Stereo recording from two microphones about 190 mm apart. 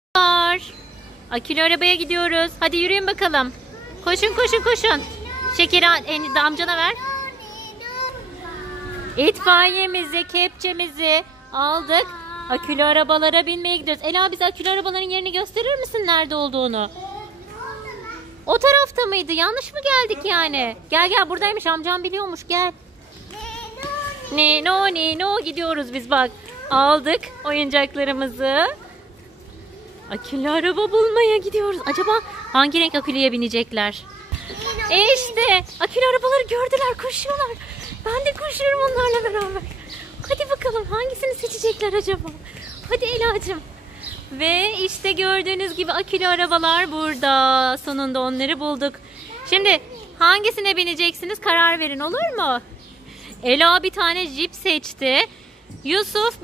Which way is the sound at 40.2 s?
5° right (ahead or behind).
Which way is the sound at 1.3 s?
5° left (ahead or behind).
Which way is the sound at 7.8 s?
30° left (ahead or behind).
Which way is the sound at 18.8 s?
15° right (ahead or behind).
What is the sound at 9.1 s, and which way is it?
A woman's voice, 10° right (ahead or behind).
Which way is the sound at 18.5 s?
15° right (ahead or behind).